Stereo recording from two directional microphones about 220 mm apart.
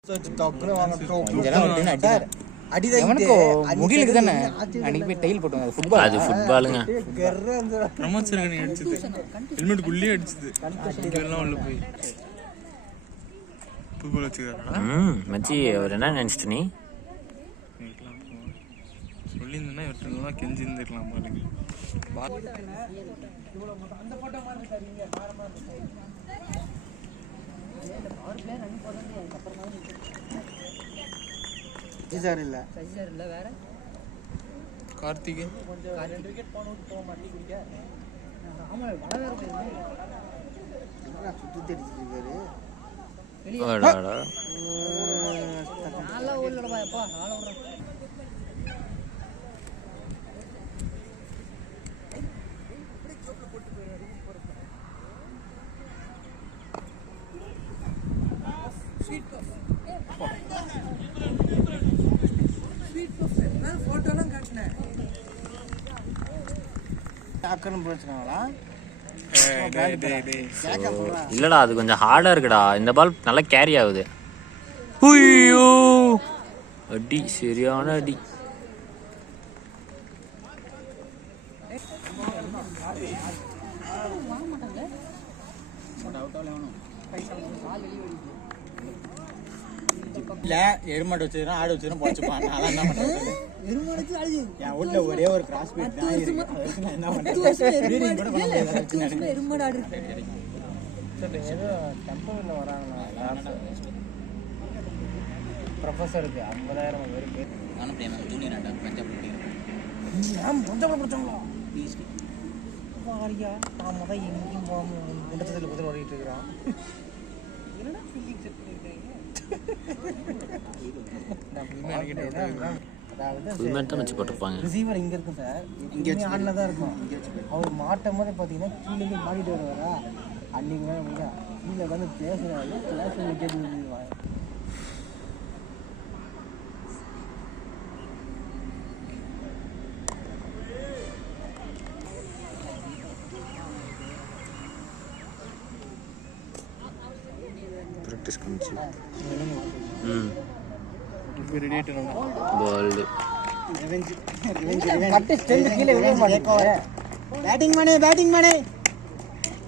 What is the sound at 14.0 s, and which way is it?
Speech, 25° left (ahead or behind).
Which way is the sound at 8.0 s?
20° left (ahead or behind).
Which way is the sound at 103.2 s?
45° right (ahead or behind).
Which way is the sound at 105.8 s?
45° right (ahead or behind).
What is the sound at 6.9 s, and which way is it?
Speech, 50° right (ahead or behind).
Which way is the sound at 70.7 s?
45° right (ahead or behind).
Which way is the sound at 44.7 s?
45° right (ahead or behind).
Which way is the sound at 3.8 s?
35° right (ahead or behind).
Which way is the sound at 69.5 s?
30° left (ahead or behind).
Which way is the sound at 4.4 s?
45° right (ahead or behind).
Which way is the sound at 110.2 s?
50° right (ahead or behind).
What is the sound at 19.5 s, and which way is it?
Speech, 30° left (ahead or behind).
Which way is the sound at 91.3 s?
45° right (ahead or behind).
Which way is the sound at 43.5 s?
Centre (ahead or behind).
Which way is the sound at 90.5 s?
45° right (ahead or behind).